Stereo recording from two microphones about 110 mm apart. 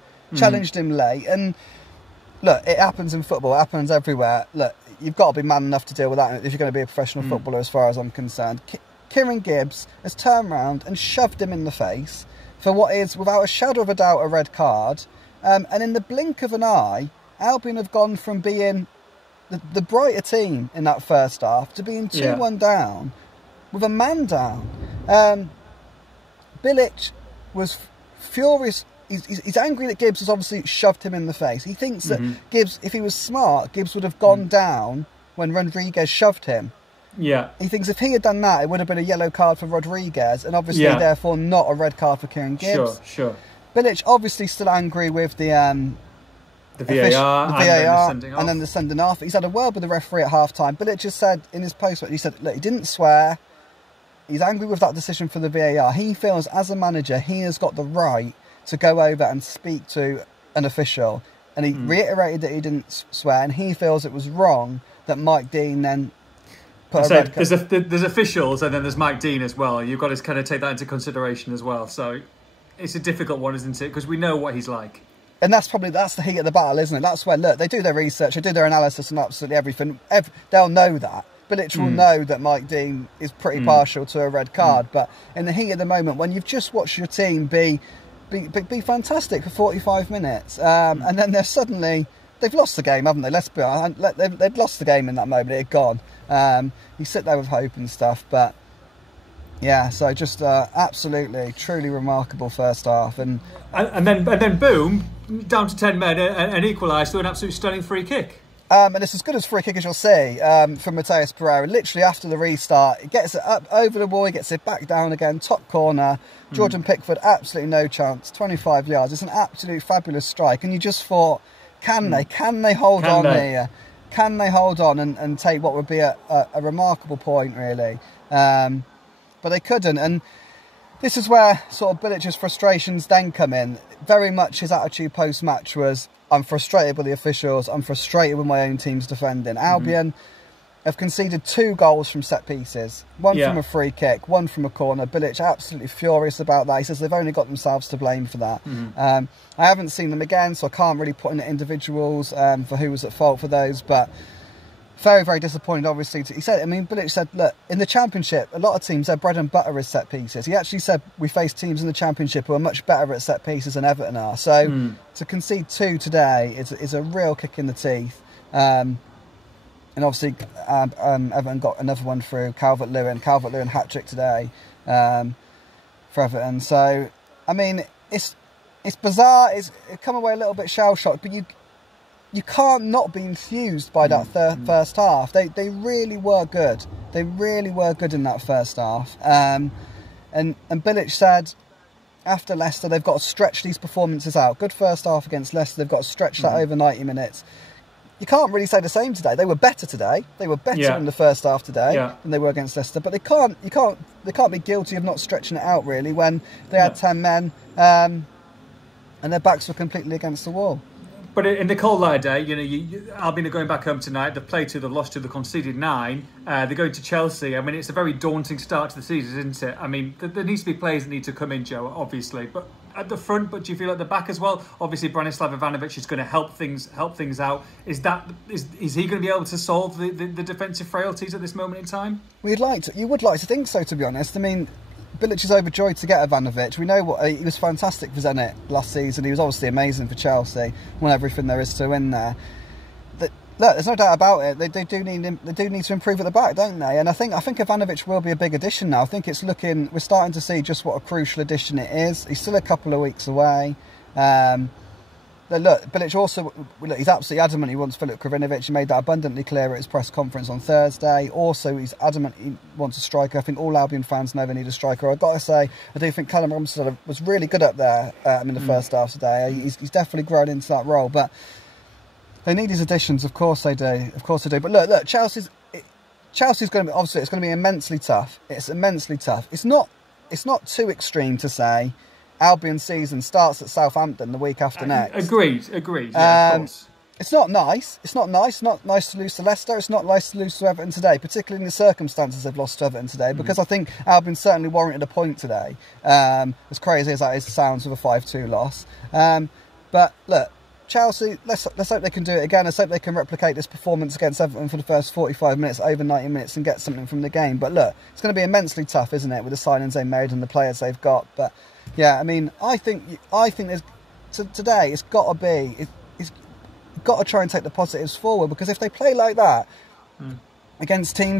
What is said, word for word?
mm. challenged him late. And look, it happens in football, it happens everywhere. Look, you've got to be man enough to deal with that if you're going to be a professional mm. footballer, as far as I'm concerned. K Kieran Gibbs has turned around and shoved him in the face for what is, without a shadow of a doubt, a red card. Um, and in the blink of an eye, Albion have gone from being the, the brighter team in that first half to being two one yeah. down with a man down. Um, Bilic was furious. He's, he's, he's angry that Gibbs has obviously shoved him in the face. He thinks mm-hmm. that Gibbs, if he was smart, Gibbs would have gone mm. down when Rodriguez shoved him. Yeah. He thinks if he had done that, it would have been a yellow card for Rodriguez, and obviously yeah. therefore not a red card for Kieran Gibbs. Sure, sure. Bilic obviously still angry with the um, the V A R, the V A R and, then the and then the sending off. He's had a word with the referee at half time. Bilic just said in his post, he said, look, he didn't swear. He's angry with that decision for the V A R. He feels as a manager he has got the right to go over and speak to an official, and he mm. reiterated that he didn't swear, and he feels it was wrong that Mike Dean then put so a red there's, a, there's officials, and then there's Mike Dean as well. You've got to kind of take that into consideration as well. So it's a difficult one, isn't it? Because we know what he's like. And that's probably, that's the heat of the battle, isn't it? That's where, look, they do their research, they do their analysis and absolutely everything. Every, they'll know that. Bilic will mm. know that Mike Dean is pretty mm. partial to a red card. Mm. But in the heat of the moment, when you've just watched your team be be, be, be fantastic for forty-five minutes, um, mm. and then they're suddenly, they've lost the game, haven't they? Let's be honest, they've, they've lost the game in that moment, it had gone. Um, you sit there with hope and stuff, but yeah, so just uh, absolutely, truly remarkable first half. And and, and then and then boom, down to ten men and, and equalised through an absolutely stunning free kick. Um, and it's as good as free kick as you'll see um, from Mateus Pereira. Literally after the restart, he gets it up over the wall, he gets it back down again, top corner. Jordan mm. Pickford, absolutely no chance, twenty-five yards. It's an absolute fabulous strike. And you just thought, can mm. they? Can they hold can on they? here? Can they hold on and, and take what would be a, a, a remarkable point, really? Um, but they couldn't. And this is where sort of Bilic's frustrations then come in. Very much his attitude post-match was, I'm frustrated with the officials, I'm frustrated with my own team's defending. Mm-hmm. Albion have conceded two goals from set pieces. One yeah. from a free kick, one from a corner. Bilic absolutely furious about that. He says they've only got themselves to blame for that. Mm-hmm. um, I haven't seen them again, so I can't really put in the individuals um, for who was at fault for those, but very, very disappointed, obviously. To, he said, I mean, Bilic said, look, in the Championship, a lot of teams, their bread and butter is set pieces. He actually said we face teams in the Championship who are much better at set pieces than Everton are. So mm. to concede two today is, is a real kick in the teeth. Um, And obviously, um, um, Everton got another one through, Calvert-Lewin. Calvert-Lewin hat-trick today um, for Everton. So, I mean, it's it's bizarre. It's it come away a little bit shell-shocked, but you you can't not be enthused by that third, mm. first half. They they really were good. They really were good in that first half. Um, and and Bilic said after Leicester, they've got to stretch these performances out. Good first half against Leicester. They've got to stretch that mm. over ninety minutes. You can't really say the same today. They were better today. They were better yeah. in the first half today yeah. than they were against Leicester. But they can't, you can't, they can't be guilty of not stretching it out really when they had yeah. ten men um, and their backs were completely against the wall. But in the cold light of day, you know, you, you, Albion are going back home tonight. They've played two, they've lost two, they've conceded nine. Uh, they're going to Chelsea. I mean, it's a very daunting start to the season, isn't it? I mean, there, there needs to be players that need to come in, Joe, obviously, but at the front. But do you feel at the back as well? Obviously, Branislav Ivanovic is going to help things help things out. Is that is is he going to be able to solve the, the, the defensive frailties at this moment in time? We'd like to. You would like to think so, to be honest. I mean, Bilic is overjoyed to get Ivanovic. We know what he was fantastic for Zenit last season. He was obviously amazing for Chelsea. Won everything there is to win there. But, look, there's no doubt about it. They, they do need they do need to improve at the back, don't they? And I think I think Ivanovic will be a big addition now. I think it's looking. We're starting to see just what a crucial addition it is. He's still a couple of weeks away. Um, look, Bilic also look, he's absolutely adamant he wants Filip Krovinovic. He made that abundantly clear at his press conference on Thursday. Also, he's adamant he wants a striker. I think all Albion fans know they need a striker. I've got to say, I do think Callum Robinson was really good up there um, in the mm. first half today. He's, he's definitely grown into that role, but they need his additions. Of course they do. Of course they do. But look, look, Chelsea's it, Chelsea's going to be obviously it's going to be immensely tough. It's immensely tough. It's not. It's not too extreme to say Albion's season starts at Southampton the week after next. Agreed, agreed. Yeah, um, of course. It's not nice. It's not nice. It's not nice to lose to Leicester. It's not nice to lose to Everton today, particularly in the circumstances they've lost to Everton today, because mm. I think Albion certainly warranted a point today, um, as crazy as that is, sounds with a five two loss. Um, but look, Chelsea, let's, let's hope they can do it again. Let's hope they can replicate this performance against Everton for the first forty-five minutes, over ninety minutes, and get something from the game. But look, it's going to be immensely tough, isn't it, with the signings they made and the players they've got. But yeah, I mean, I think I think there's to, today it's got to be it, it's got to try and take the positives forward, because if they play like that mm. against teams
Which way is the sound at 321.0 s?
55° left (ahead or behind).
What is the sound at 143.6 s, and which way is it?
Speech, 50° left (ahead or behind).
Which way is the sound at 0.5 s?
50° left (ahead or behind).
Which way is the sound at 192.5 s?
55° left (ahead or behind).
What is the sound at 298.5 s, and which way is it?
Speech, 55° left (ahead or behind).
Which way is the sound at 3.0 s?
50° left (ahead or behind).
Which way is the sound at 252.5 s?
50° left (ahead or behind).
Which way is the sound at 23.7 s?
55° left (ahead or behind).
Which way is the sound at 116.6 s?
45° left (ahead or behind).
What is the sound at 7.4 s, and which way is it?
Speech, 40° left (ahead or behind).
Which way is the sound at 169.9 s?
55° left (ahead or behind).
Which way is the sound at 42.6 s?
Centre (ahead or behind).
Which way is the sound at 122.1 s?
45° left (ahead or behind).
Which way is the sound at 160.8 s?
45° left (ahead or behind).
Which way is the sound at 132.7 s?
50° left (ahead or behind).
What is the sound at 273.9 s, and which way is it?
Speech, 50° left (ahead or behind).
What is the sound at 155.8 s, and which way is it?
Speech, 55° left (ahead or behind).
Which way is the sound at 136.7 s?
45° left (ahead or behind).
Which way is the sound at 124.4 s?
50° left (ahead or behind).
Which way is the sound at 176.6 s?
50° left (ahead or behind).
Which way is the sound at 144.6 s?
45° left (ahead or behind).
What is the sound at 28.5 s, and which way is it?
Speech, 50° left (ahead or behind).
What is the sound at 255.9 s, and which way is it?
Speech, 45° left (ahead or behind).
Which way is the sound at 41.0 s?
50° left (ahead or behind).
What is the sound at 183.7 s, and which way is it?
Speech, 45° left (ahead or behind).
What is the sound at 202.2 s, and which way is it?
Speech, 50° left (ahead or behind).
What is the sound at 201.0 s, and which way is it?
Speech, 45° left (ahead or behind).